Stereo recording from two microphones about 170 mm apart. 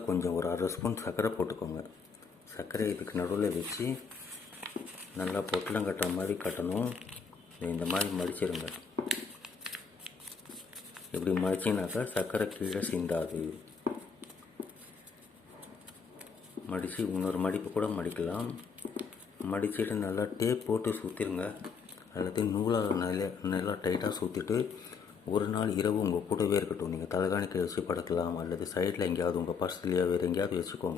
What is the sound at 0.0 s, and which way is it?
Speech, 15° left (ahead or behind).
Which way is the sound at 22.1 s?
25° left (ahead or behind).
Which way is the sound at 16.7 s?
10° left (ahead or behind).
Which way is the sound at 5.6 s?
10° left (ahead or behind).